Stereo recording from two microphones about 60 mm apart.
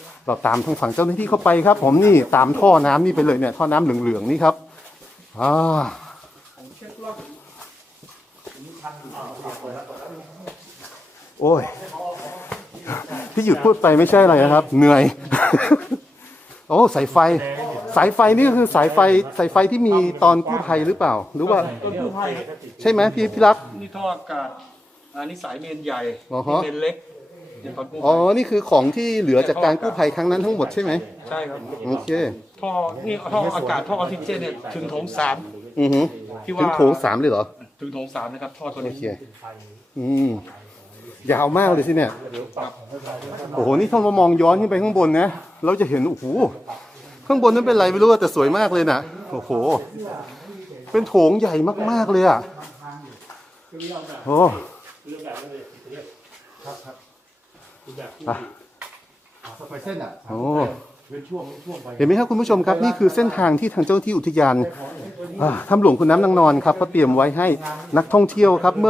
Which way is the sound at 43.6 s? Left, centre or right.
Centre.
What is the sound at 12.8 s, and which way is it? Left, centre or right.
Dog, left.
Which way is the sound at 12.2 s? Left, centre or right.
Left.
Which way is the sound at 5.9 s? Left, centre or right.
Centre.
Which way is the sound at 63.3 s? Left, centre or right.
Left.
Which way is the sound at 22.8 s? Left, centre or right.
Centre.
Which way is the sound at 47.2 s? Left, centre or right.
Centre.